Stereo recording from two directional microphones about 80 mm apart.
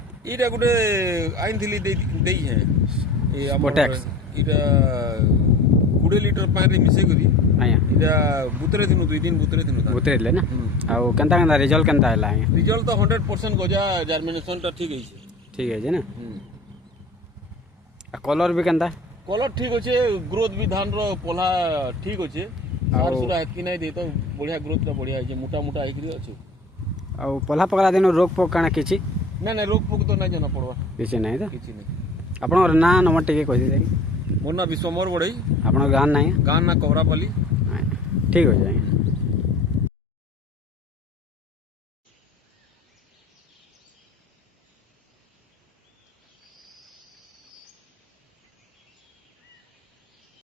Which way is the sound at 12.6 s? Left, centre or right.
Right.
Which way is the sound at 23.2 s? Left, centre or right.
Right.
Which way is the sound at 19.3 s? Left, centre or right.
Right.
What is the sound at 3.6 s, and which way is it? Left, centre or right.
Speech, centre.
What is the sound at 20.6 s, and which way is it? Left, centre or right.
Speech, right.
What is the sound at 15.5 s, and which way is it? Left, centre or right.
Speech, centre.